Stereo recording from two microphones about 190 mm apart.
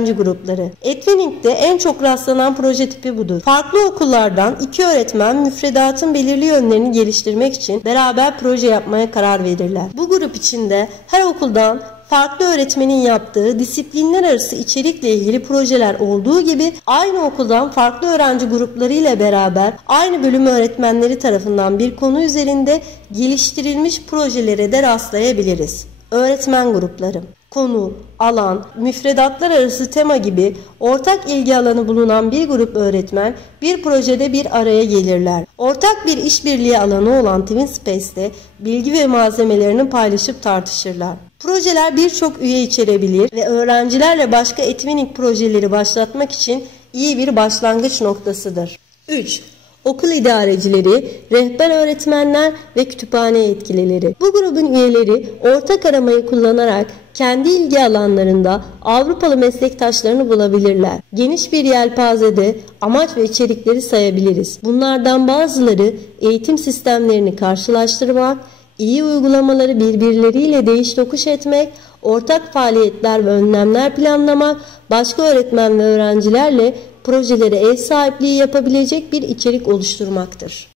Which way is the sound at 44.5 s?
65° left (ahead or behind).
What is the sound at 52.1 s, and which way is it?
A woman's voice, 5° right (ahead or behind).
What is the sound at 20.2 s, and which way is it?
A woman's voice, 30° left (ahead or behind).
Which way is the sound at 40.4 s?
30° left (ahead or behind).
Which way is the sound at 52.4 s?
20° left (ahead or behind).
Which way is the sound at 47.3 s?
15° left (ahead or behind).